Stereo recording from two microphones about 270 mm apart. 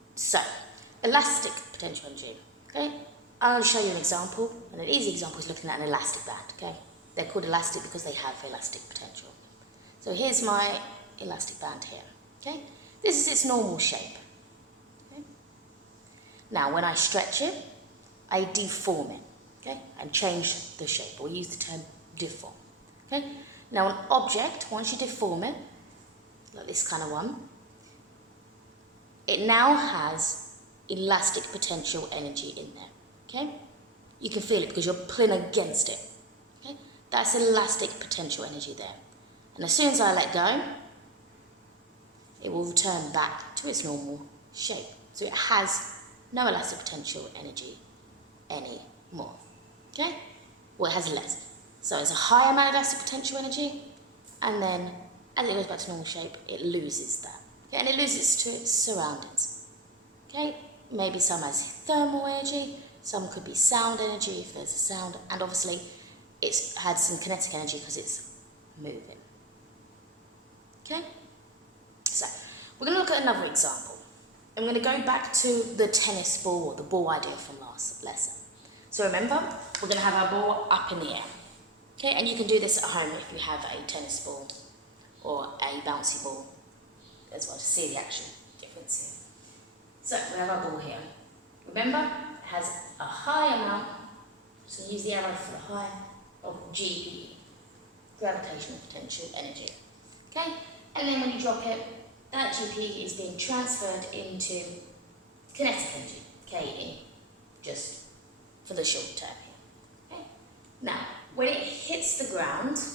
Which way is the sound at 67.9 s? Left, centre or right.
Centre.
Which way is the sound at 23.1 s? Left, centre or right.
Centre.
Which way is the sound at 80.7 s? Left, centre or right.
Centre.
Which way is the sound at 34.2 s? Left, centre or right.
Centre.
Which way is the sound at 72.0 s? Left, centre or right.
Centre.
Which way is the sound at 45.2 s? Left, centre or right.
Centre.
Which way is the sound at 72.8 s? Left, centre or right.
Centre.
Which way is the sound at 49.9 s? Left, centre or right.
Centre.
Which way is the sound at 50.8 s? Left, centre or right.
Centre.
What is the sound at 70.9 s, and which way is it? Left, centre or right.
A woman's voice, centre.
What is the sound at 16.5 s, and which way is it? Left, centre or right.
Speech, centre.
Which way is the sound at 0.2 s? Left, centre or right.
Centre.